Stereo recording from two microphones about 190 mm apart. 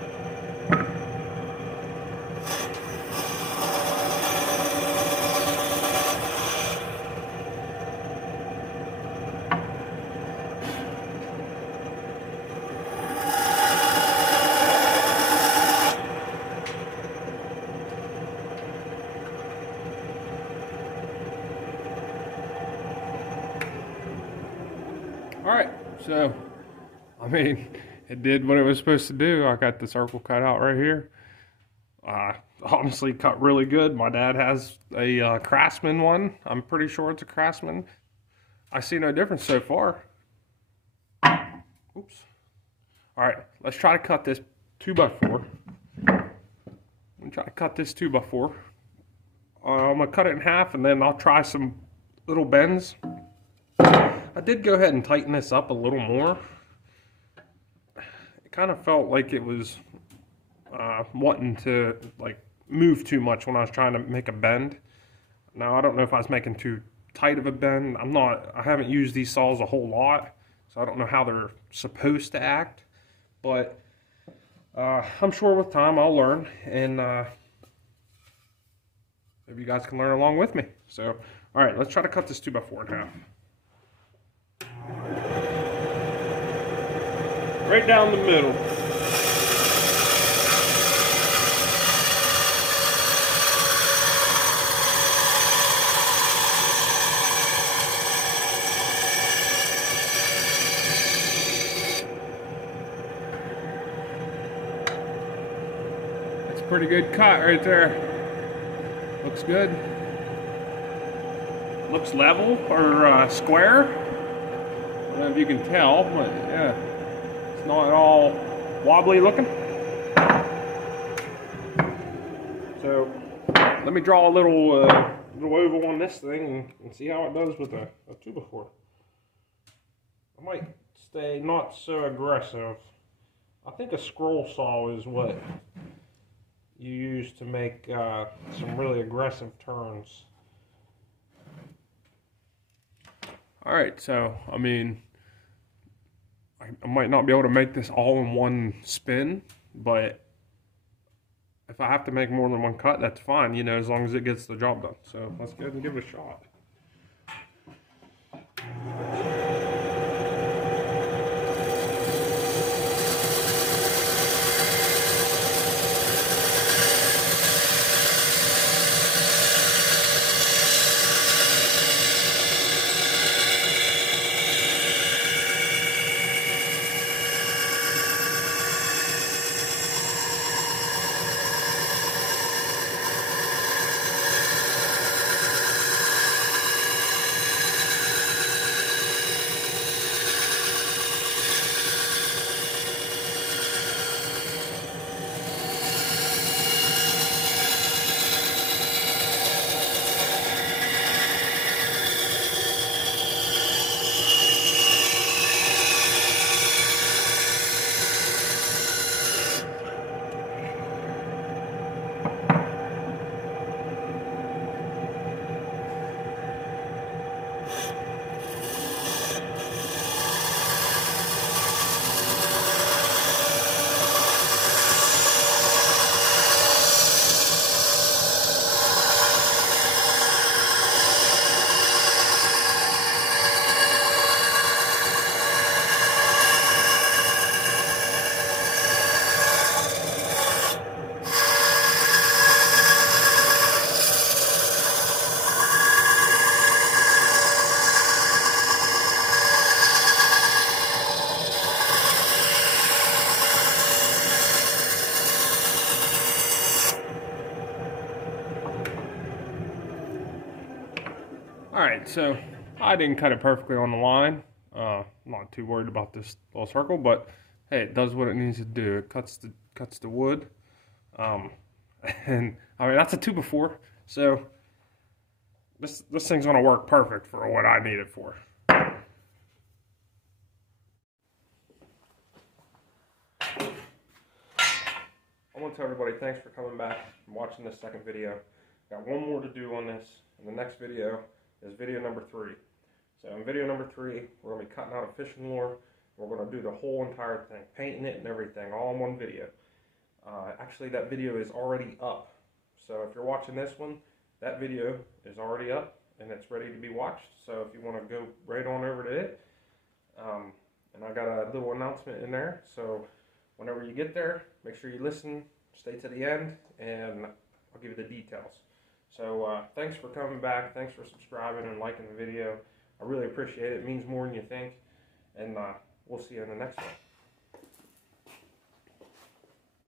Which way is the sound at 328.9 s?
50° left (ahead or behind).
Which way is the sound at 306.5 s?
15° left (ahead or behind).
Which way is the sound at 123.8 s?
60° left (ahead or behind).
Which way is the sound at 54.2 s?
55° left (ahead or behind).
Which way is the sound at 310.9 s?
10° left (ahead or behind).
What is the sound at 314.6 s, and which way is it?
Speech, 15° left (ahead or behind).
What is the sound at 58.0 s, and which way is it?
Speech, 55° left (ahead or behind).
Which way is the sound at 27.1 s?
50° left (ahead or behind).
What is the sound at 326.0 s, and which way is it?
Speech, 15° left (ahead or behind).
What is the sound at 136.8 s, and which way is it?
Speech, 40° left (ahead or behind).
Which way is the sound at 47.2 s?
55° left (ahead or behind).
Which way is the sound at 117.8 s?
45° left (ahead or behind).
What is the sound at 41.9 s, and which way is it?
Speech, 60° left (ahead or behind).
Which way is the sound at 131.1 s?
40° left (ahead or behind).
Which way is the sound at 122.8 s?
40° left (ahead or behind).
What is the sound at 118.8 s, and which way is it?
Speech, 50° left (ahead or behind).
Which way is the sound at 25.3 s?
45° left (ahead or behind).